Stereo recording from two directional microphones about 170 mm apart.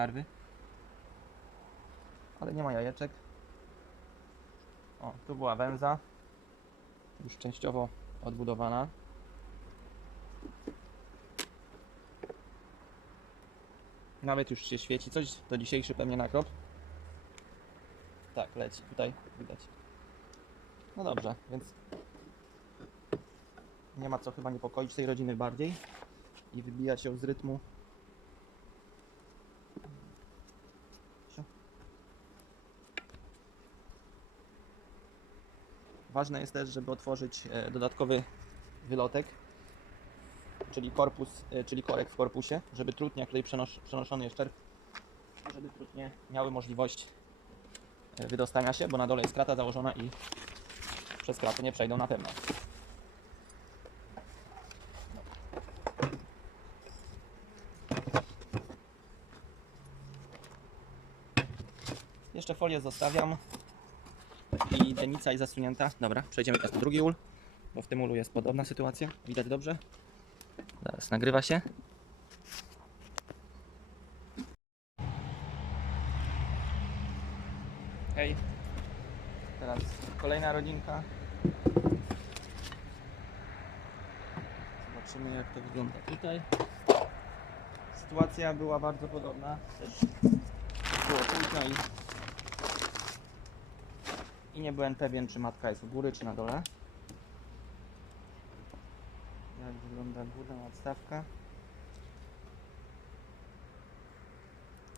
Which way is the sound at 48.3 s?
25° right (ahead or behind).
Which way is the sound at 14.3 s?
30° right (ahead or behind).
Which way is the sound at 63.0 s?
35° right (ahead or behind).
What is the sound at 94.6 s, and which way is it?
Speech, 15° left (ahead or behind).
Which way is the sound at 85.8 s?
40° left (ahead or behind).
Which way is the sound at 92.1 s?
15° left (ahead or behind).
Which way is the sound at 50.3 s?
10° right (ahead or behind).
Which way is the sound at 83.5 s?
75° left (ahead or behind).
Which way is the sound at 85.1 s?
25° left (ahead or behind).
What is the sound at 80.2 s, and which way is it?
Speech, 25° left (ahead or behind).